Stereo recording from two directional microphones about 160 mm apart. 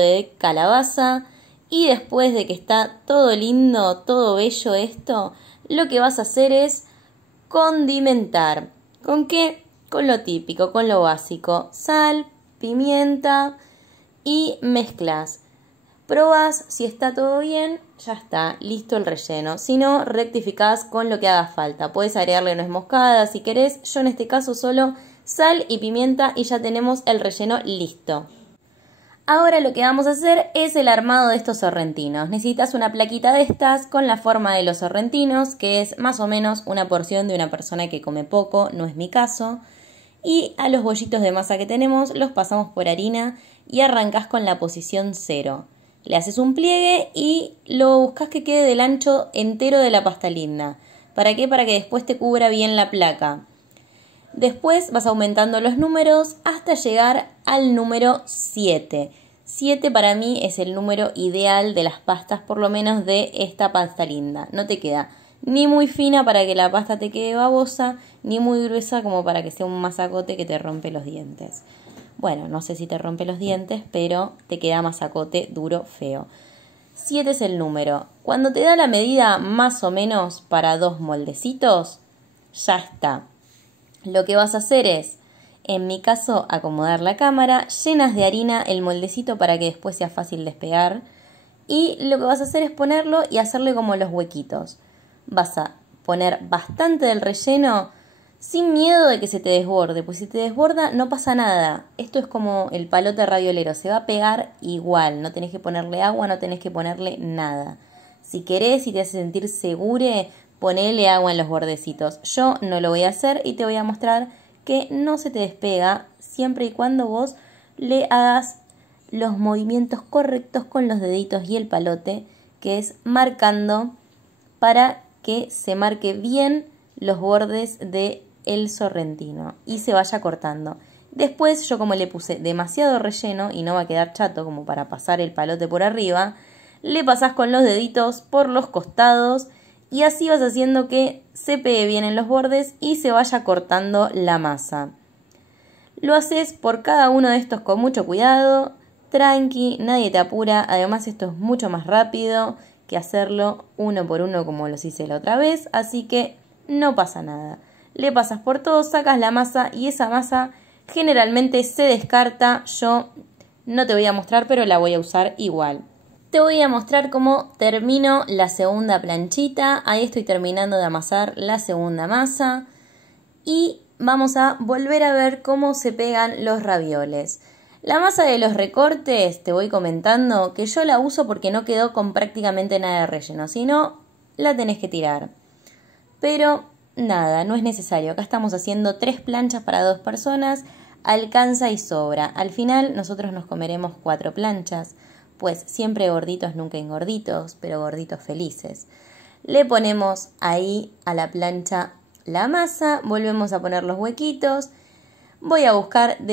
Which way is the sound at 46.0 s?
35° right (ahead or behind).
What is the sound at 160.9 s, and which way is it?
A woman's voice, 15° right (ahead or behind).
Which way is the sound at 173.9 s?
20° right (ahead or behind).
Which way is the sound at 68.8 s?
30° right (ahead or behind).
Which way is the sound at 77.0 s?
25° right (ahead or behind).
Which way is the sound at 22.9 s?
25° right (ahead or behind).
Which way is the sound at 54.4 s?
35° right (ahead or behind).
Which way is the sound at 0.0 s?
35° right (ahead or behind).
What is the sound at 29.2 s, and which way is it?
A woman's voice, 20° right (ahead or behind).